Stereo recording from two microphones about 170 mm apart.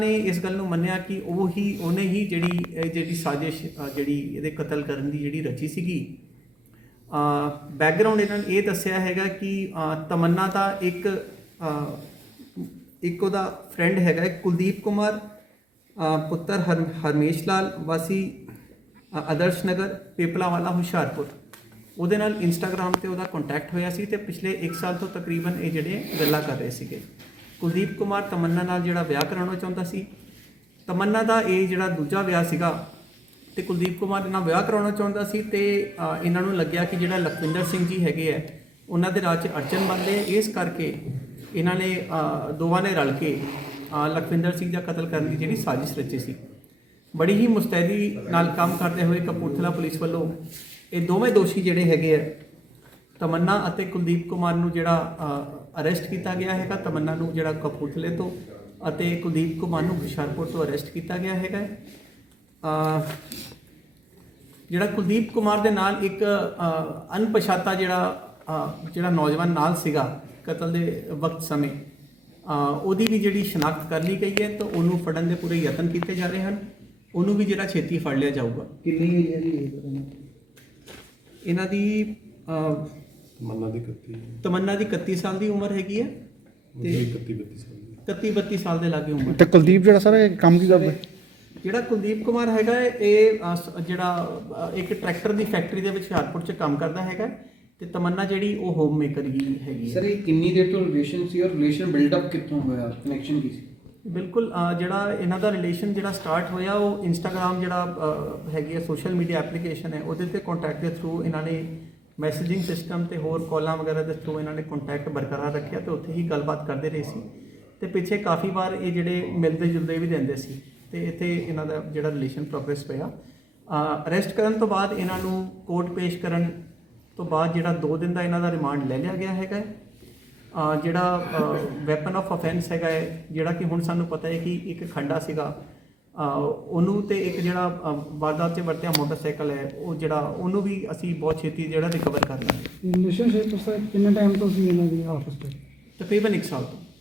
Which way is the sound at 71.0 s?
10° left (ahead or behind).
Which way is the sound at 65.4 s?
5° right (ahead or behind).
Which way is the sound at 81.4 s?
15° right (ahead or behind).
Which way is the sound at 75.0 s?
10° right (ahead or behind).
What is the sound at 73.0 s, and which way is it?
Speech, 10° left (ahead or behind).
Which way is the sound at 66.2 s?
10° left (ahead or behind).